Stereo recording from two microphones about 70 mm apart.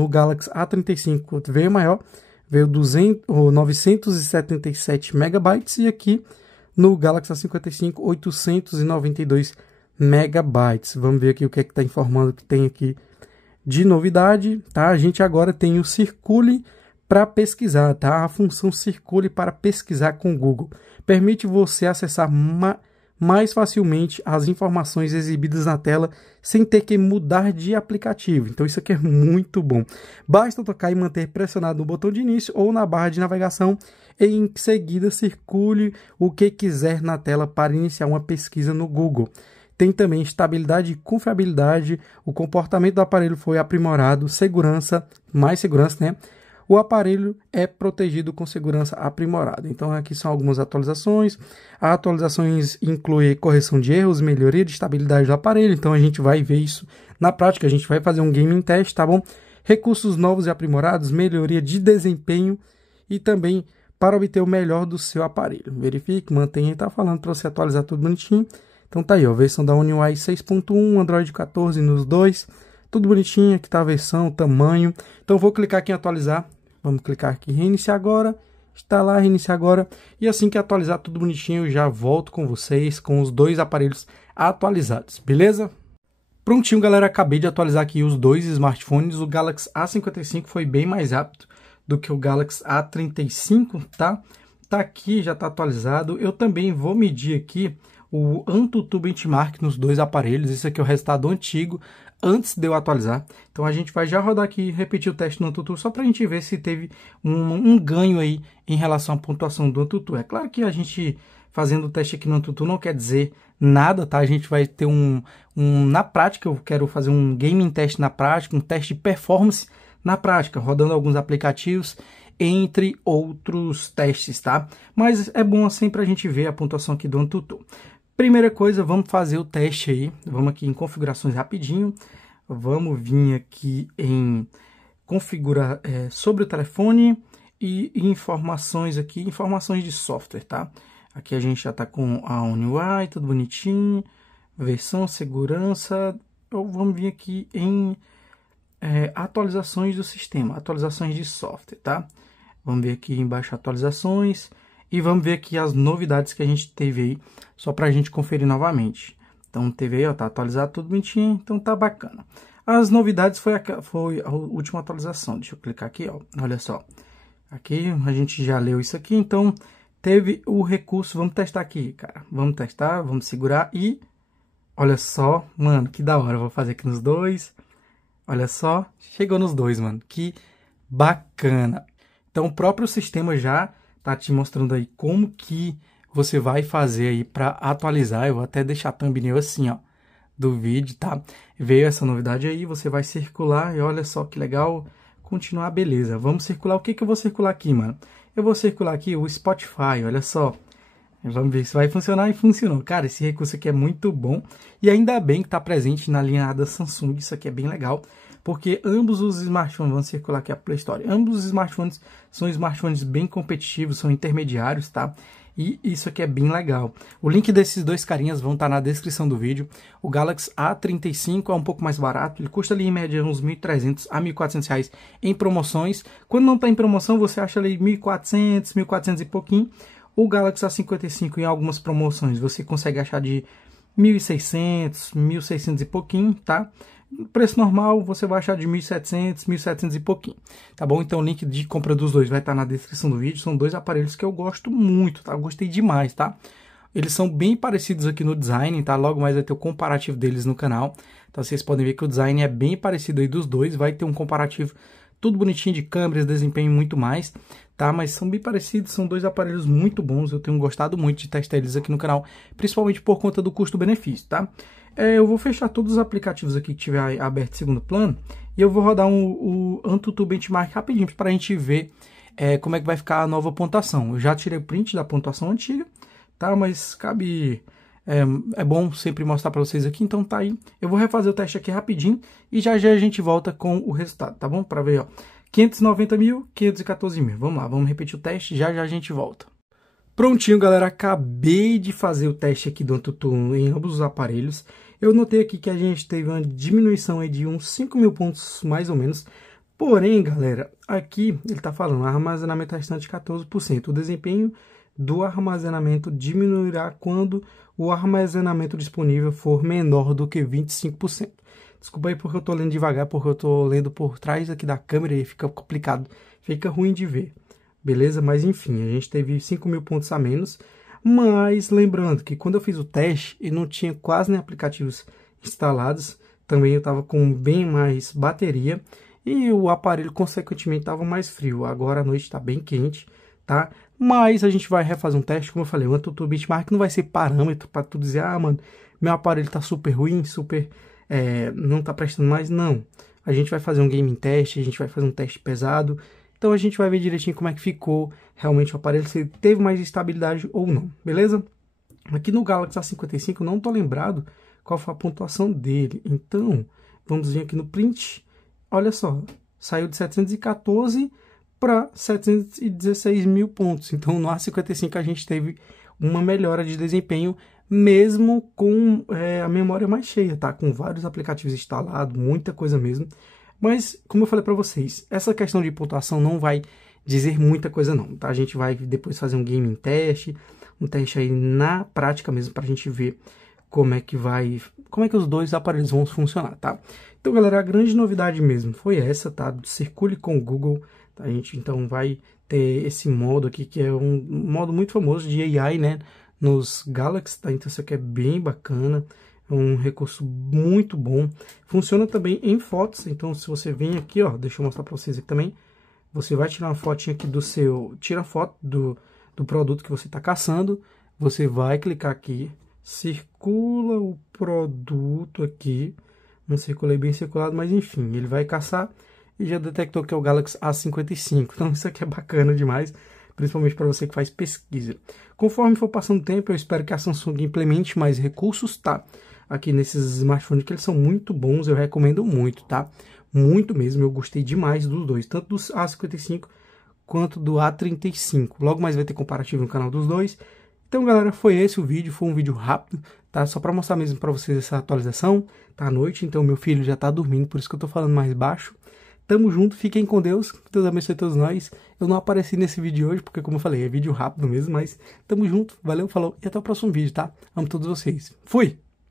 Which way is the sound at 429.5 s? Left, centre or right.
Left.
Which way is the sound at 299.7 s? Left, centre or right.
Centre.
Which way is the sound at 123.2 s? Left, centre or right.
Left.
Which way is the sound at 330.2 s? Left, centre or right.
Left.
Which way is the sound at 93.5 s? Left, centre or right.
Left.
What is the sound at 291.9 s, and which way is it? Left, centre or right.
Speech, left.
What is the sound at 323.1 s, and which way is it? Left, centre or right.
Speech, centre.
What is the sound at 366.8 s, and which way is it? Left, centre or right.
A man's voice, centre.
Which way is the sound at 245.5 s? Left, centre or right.
Centre.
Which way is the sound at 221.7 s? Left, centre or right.
Left.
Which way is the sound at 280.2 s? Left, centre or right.
Left.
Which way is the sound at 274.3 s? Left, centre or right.
Left.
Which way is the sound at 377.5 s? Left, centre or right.
Left.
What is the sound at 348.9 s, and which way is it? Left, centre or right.
Speech, left.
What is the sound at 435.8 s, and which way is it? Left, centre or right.
Speech, left.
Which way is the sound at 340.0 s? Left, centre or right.
Left.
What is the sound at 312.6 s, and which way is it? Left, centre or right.
Speech, centre.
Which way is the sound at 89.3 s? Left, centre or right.
Centre.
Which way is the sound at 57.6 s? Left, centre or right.
Left.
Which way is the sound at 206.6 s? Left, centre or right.
Left.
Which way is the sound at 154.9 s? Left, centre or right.
Left.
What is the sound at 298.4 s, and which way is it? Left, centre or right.
Speech, left.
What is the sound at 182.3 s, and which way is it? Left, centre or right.
Speech, centre.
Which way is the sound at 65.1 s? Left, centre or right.
Left.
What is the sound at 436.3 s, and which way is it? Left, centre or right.
Speech, left.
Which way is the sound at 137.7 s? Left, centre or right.
Left.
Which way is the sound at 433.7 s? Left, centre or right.
Left.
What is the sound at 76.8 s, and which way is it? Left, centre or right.
Speech, left.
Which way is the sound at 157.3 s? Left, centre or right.
Centre.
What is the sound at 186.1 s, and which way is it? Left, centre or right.
Speech, centre.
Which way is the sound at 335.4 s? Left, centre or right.
Left.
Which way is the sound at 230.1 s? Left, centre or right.
Left.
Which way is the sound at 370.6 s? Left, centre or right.
Left.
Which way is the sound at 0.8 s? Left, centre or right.
Centre.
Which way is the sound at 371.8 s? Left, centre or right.
Left.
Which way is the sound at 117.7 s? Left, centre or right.
Centre.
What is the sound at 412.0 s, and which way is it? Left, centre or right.
Speech, left.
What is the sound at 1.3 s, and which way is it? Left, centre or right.
Speech, left.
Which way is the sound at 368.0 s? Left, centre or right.
Left.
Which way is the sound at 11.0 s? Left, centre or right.
Left.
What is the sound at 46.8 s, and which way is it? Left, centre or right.
Speech, centre.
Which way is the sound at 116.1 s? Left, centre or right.
Left.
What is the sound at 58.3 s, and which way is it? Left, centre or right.
Speech, left.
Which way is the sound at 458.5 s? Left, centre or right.
Centre.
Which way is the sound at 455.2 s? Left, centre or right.
Centre.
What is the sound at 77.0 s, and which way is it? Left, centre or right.
Speech, left.